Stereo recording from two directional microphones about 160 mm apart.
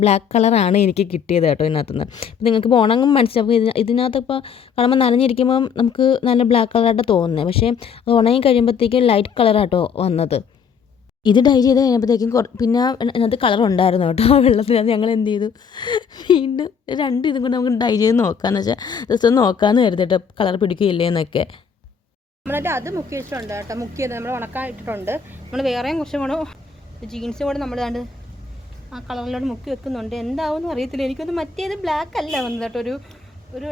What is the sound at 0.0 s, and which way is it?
Speech, 40° left (ahead or behind).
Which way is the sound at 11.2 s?
30° left (ahead or behind).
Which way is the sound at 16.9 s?
30° left (ahead or behind).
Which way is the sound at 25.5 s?
Centre (ahead or behind).